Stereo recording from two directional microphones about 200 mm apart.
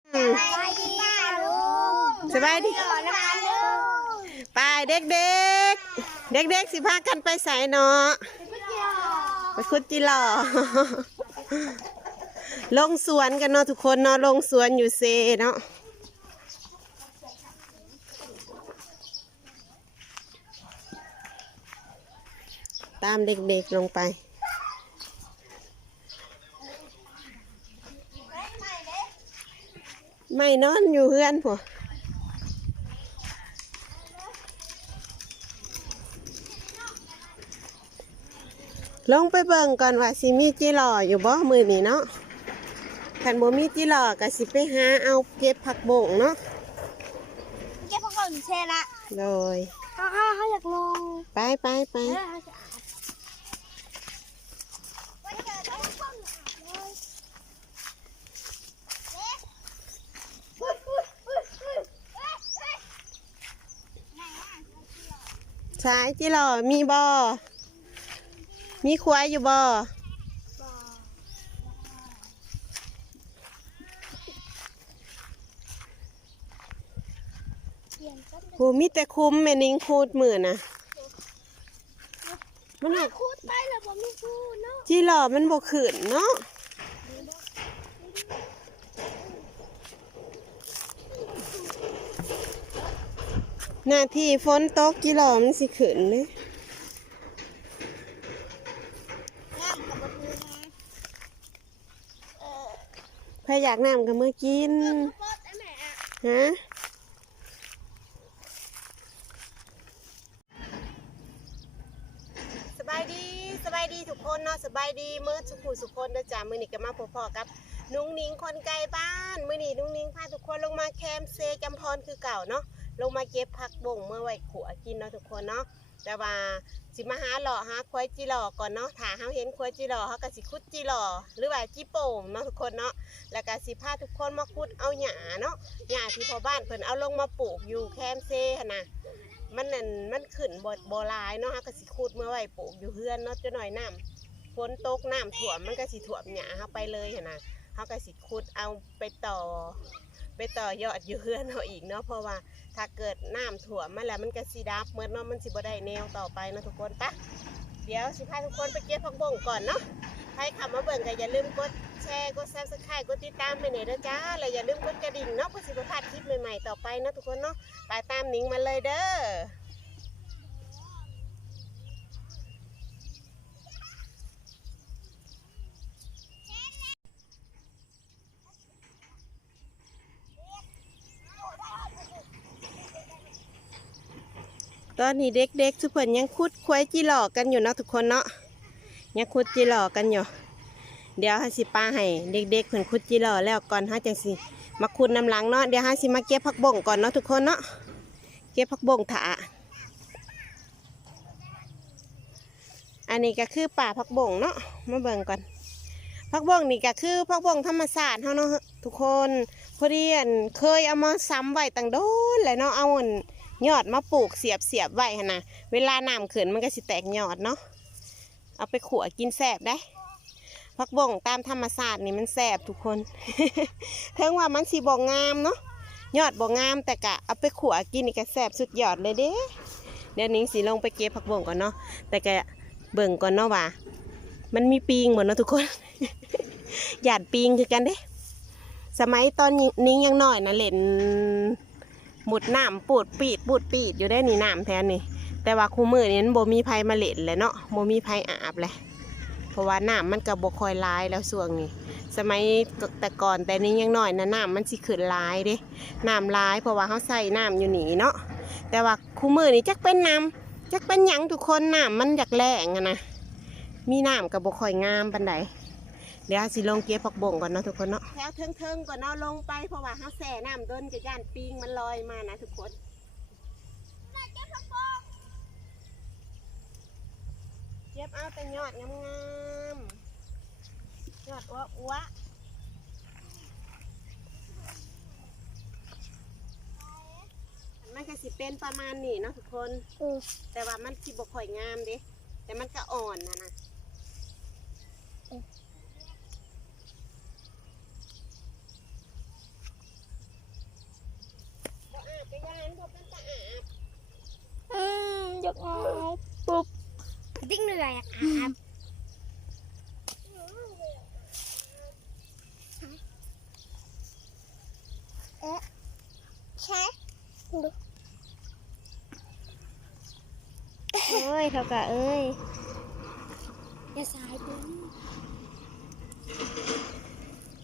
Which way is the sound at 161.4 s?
50° left (ahead or behind).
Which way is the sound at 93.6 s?
Centre (ahead or behind).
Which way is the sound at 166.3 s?
Centre (ahead or behind).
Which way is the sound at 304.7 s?
10° right (ahead or behind).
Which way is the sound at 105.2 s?
40° left (ahead or behind).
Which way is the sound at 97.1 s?
55° left (ahead or behind).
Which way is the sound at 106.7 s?
Centre (ahead or behind).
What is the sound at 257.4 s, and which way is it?
Speech, 10° right (ahead or behind).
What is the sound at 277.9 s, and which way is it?
Speech, centre (ahead or behind).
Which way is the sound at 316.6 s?
30° left (ahead or behind).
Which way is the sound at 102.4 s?
25° left (ahead or behind).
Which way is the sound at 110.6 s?
50° left (ahead or behind).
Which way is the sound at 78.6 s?
15° right (ahead or behind).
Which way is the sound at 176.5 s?
25° right (ahead or behind).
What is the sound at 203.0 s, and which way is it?
Speech, centre (ahead or behind).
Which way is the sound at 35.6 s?
5° right (ahead or behind).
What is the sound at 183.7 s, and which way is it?
Dog, 35° right (ahead or behind).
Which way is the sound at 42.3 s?
45° left (ahead or behind).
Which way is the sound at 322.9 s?
15° left (ahead or behind).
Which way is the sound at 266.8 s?
5° right (ahead or behind).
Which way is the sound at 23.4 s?
20° right (ahead or behind).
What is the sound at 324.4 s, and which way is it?
Bird, 20° left (ahead or behind).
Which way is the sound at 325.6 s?
35° left (ahead or behind).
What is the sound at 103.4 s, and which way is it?
Speech, 20° right (ahead or behind).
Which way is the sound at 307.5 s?
55° right (ahead or behind).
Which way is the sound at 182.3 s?
35° right (ahead or behind).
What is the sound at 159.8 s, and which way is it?
Speech, 50° left (ahead or behind).